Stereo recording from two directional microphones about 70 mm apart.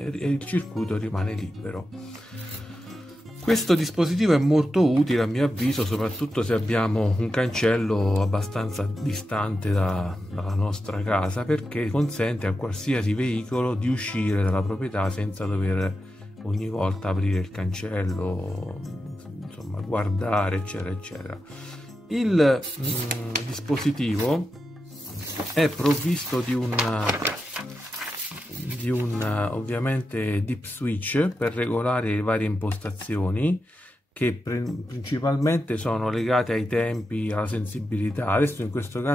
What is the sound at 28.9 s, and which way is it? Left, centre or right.
Speech, left.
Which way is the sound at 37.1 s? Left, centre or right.
Centre.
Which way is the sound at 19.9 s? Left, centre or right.
Centre.